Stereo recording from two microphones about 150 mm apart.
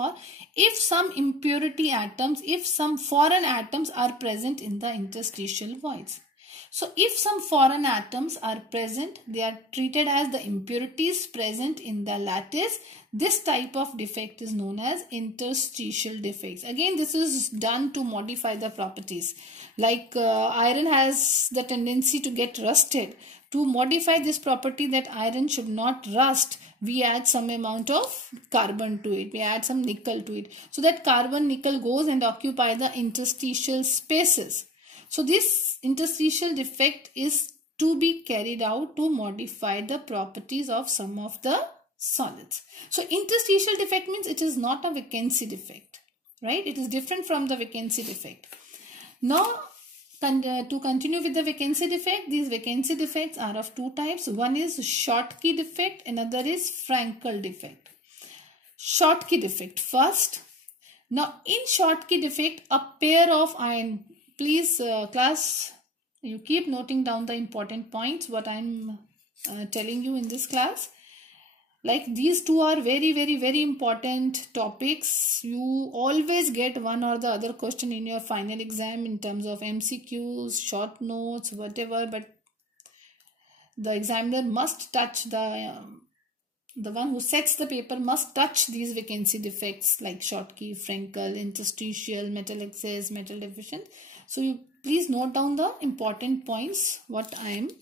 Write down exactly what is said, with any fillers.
if some impurity atoms, if some foreign atoms are present in the interstitial voids. So if some foreign atoms are present, they are treated as the impurities present in the lattice. This type of defect is known as interstitial defects. Again, this is done to modify the properties. Like uh, iron has the tendency to get rusted. To modify this property that iron should not rust, we add some amount of carbon to it. We add some nickel to it. So that carbon nickel goes and occupy the interstitial spaces. So this interstitial defect is to be carried out to modify the properties of some of the solids. So interstitial defect means it is not a vacancy defect, right? It is different from the vacancy defect. Now, to continue with the vacancy defect, these vacancy defects are of two types. One is Schottky defect, another is Frankel defect. Schottky defect first. Now, in Schottky defect, a pair of iron, please uh, class, you keep noting down the important points what I am uh, telling you in this class. Like these two are very very very important topics. You always get one or the other question in your final exam in terms of M C Qs, short notes, whatever, but the examiner must touch the um, the one who sets the paper must touch these vacancy defects like Schottky, Frankel, interstitial, metal excess, metal deficient. So you please note down the important points what I am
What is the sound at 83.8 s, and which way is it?
A woman's voice, 55° right (ahead or behind).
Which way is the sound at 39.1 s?
50° right (ahead or behind).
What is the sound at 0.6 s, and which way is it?
A woman's voice, 50° right (ahead or behind).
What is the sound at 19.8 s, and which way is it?
A woman's voice, 50° right (ahead or behind).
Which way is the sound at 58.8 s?
50° right (ahead or behind).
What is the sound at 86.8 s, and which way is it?
A woman's voice, 55° right (ahead or behind).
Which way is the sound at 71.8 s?
50° right (ahead or behind).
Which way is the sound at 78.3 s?
55° right (ahead or behind).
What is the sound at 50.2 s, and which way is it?
Speech, 55° right (ahead or behind).